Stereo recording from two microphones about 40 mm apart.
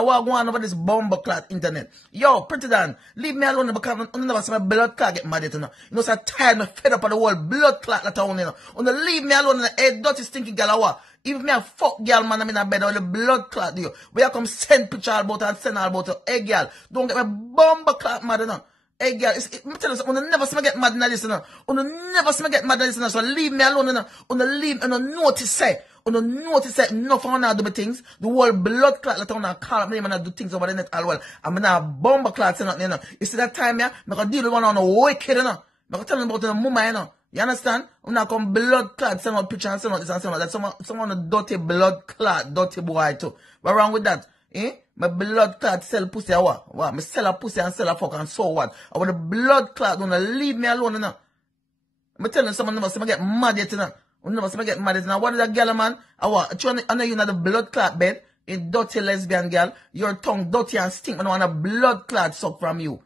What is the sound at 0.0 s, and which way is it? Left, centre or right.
Speech, centre.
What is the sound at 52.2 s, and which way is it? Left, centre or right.
Speech, centre.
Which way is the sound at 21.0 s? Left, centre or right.
Centre.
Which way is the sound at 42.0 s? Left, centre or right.
Centre.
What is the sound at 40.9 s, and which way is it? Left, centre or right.
Speech, right.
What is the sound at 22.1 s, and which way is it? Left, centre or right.
A man's voice, centre.